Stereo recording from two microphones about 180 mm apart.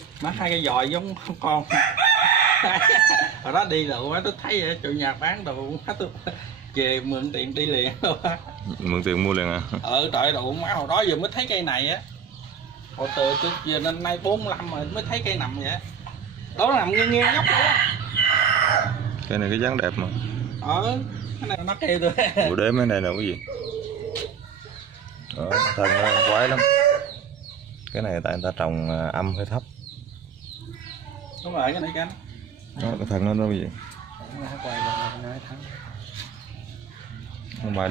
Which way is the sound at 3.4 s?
15° left (ahead or behind).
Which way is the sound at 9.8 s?
25° left (ahead or behind).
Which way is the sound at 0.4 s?
20° left (ahead or behind).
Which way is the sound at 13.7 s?
20° left (ahead or behind).